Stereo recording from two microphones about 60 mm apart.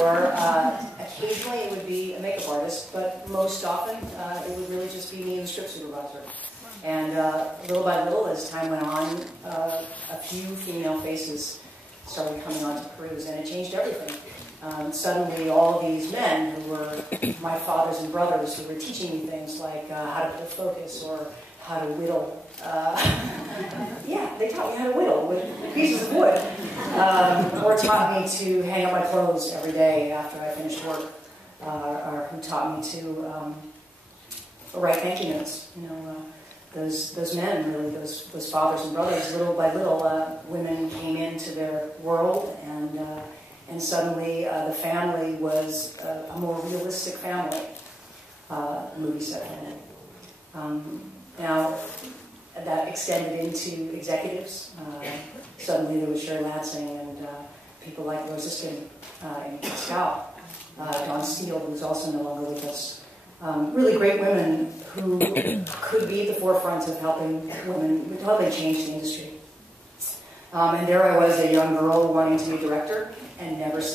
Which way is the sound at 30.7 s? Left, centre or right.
Centre.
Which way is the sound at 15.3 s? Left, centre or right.
Centre.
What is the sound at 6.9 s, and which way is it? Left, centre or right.
Speech, centre.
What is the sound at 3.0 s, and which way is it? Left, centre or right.
Speech, centre.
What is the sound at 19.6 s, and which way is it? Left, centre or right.
Speech, centre.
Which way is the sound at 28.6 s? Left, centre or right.
Centre.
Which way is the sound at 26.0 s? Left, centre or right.
Centre.